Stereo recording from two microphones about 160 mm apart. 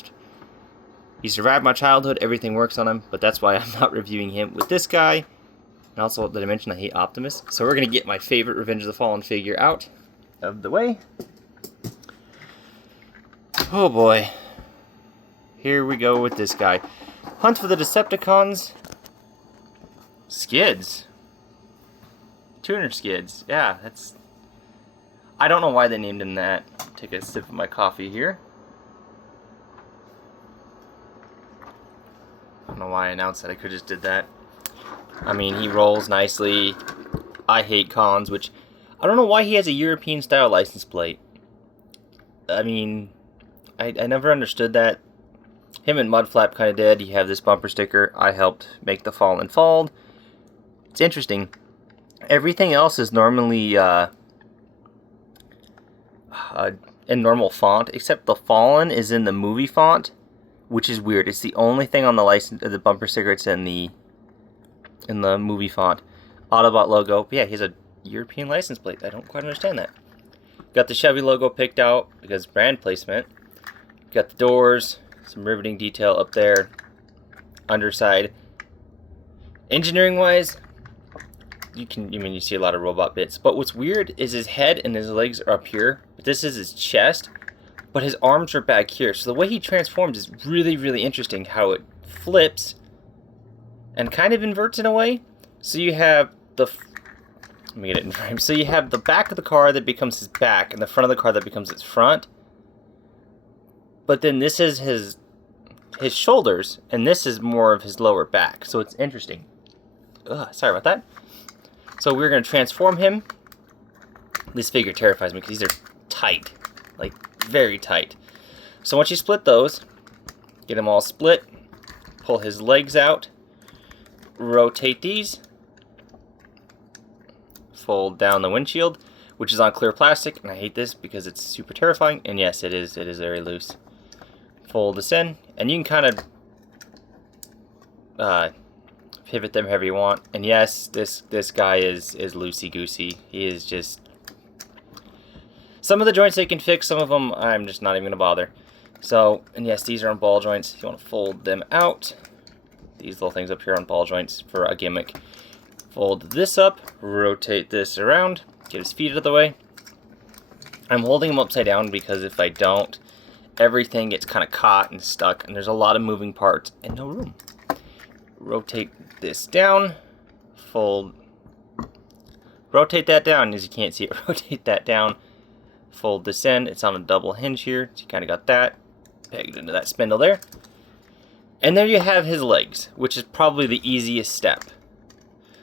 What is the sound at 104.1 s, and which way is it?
Speech, 45° right (ahead or behind).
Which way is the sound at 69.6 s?
45° right (ahead or behind).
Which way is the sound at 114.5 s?
45° right (ahead or behind).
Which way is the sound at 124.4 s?
45° right (ahead or behind).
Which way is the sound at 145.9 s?
40° right (ahead or behind).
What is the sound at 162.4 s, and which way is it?
Speech, 40° right (ahead or behind).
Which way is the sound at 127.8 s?
40° right (ahead or behind).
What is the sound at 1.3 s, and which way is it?
Speech, 55° right (ahead or behind).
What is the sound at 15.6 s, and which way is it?
Speech, 50° right (ahead or behind).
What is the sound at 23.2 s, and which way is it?
Speech, 40° right (ahead or behind).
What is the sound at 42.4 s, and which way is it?
Speech, 40° right (ahead or behind).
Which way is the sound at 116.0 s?
45° right (ahead or behind).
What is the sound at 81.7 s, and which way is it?
Speech, 40° right (ahead or behind).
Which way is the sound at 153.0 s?
45° right (ahead or behind).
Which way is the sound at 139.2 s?
45° right (ahead or behind).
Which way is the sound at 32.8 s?
40° right (ahead or behind).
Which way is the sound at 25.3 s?
40° right (ahead or behind).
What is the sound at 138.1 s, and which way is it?
Speech, 40° right (ahead or behind).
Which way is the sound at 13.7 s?
50° right (ahead or behind).